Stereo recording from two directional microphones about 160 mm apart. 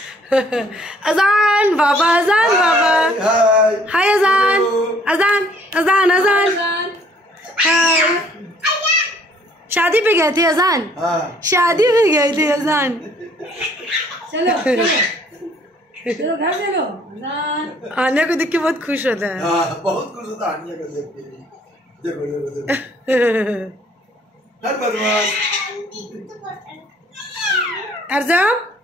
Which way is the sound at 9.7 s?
10° right (ahead or behind).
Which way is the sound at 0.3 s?
5° right (ahead or behind).